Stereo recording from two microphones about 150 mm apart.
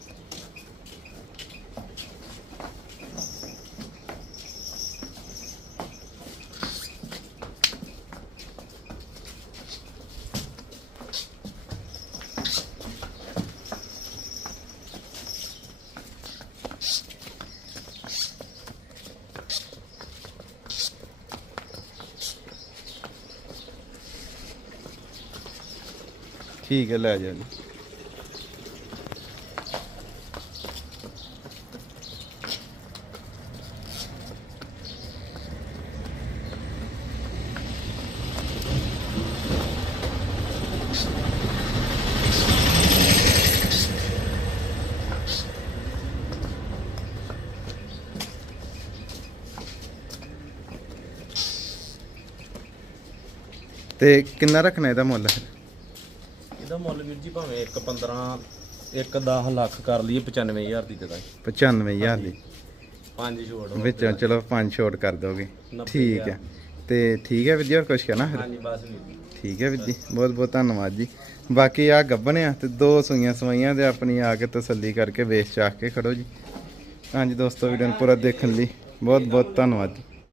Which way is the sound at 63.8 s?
10° right (ahead or behind).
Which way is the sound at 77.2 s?
15° right (ahead or behind).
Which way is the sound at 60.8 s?
Centre (ahead or behind).